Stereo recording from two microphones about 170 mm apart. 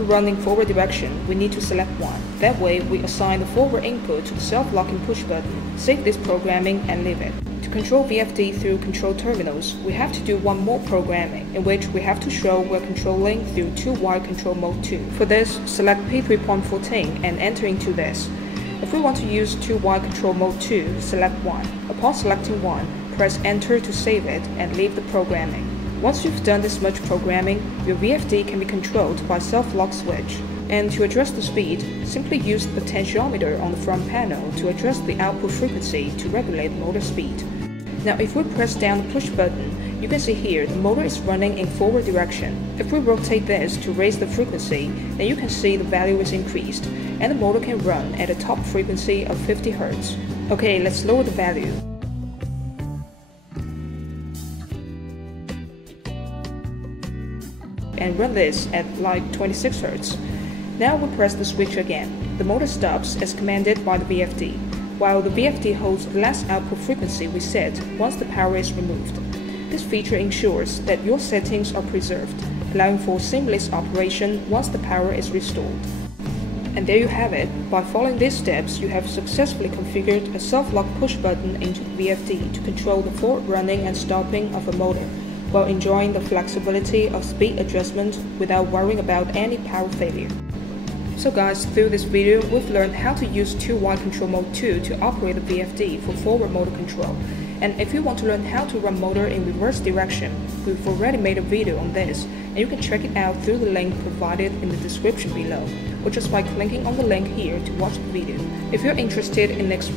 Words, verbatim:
Running forward direction, we need to select one. That way, we assign the forward input to the self-locking push button. Save this programming and leave it. To control V F D through control terminals, we have to do one more programming, in which we have to show we're controlling through two-wire control mode two. For this, select P three point one four and enter into this. If we want to use two-wire control mode two, select one. Upon selecting one, press enter to save it and leave the programming. Once you've done this much programming, your V F D can be controlled by self-lock switch. And to adjust the speed, simply use the potentiometer on the front panel to adjust the output frequency to regulate the motor speed. Now if we press down the push button, you can see here the motor is running in forward direction. If we rotate this to raise the frequency, then you can see the value is increased, and the motor can run at a top frequency of fifty hertz. Okay, let's lower the value. And run this at like twenty-six hertz. Now we press the switch again. The motor stops as commanded by the V F D, while the V F D holds the last output frequency we set once the power is removed. This feature ensures that your settings are preserved, allowing for seamless operation once the power is restored. And there you have it. By following these steps, you have successfully configured a self-lock push button into the V F D to control the forward running and stopping of a motor, while enjoying the flexibility of speed adjustment without worrying about any power failure. So guys, through this video, we've learned how to use two-wire control mode two to operate the V F D for forward motor control. And if you want to learn how to run motor in reverse direction, we've already made a video on this, and you can check it out through the link provided in the description below, or just by clicking on the link here to watch the video. If you're interested in exploring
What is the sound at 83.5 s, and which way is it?
Speech, 40° left (ahead or behind).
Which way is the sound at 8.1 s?
45° left (ahead or behind).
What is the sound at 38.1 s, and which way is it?
A woman's voice, 40° left (ahead or behind).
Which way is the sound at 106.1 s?
50° left (ahead or behind).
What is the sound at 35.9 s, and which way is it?
Speech, 45° left (ahead or behind).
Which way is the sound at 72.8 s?
40° left (ahead or behind).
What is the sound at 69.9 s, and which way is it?
Speech, 40° left (ahead or behind).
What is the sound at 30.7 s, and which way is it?
A woman's voice, 40° left (ahead or behind).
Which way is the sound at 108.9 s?
55° left (ahead or behind).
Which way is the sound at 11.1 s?
45° left (ahead or behind).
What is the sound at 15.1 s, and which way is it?
Speech, 45° left (ahead or behind).